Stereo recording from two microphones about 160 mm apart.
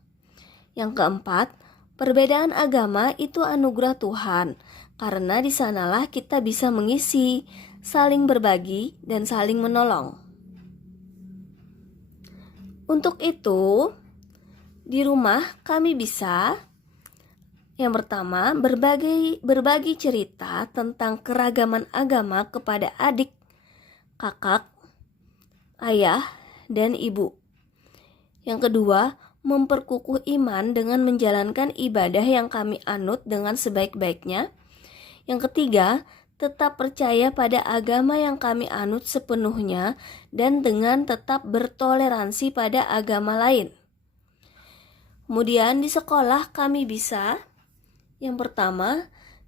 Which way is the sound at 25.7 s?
30° left (ahead or behind).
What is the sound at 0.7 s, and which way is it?
A woman's voice, 25° left (ahead or behind).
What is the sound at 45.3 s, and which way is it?
A woman's voice, 35° left (ahead or behind).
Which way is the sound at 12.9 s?
30° left (ahead or behind).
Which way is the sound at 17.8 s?
30° left (ahead or behind).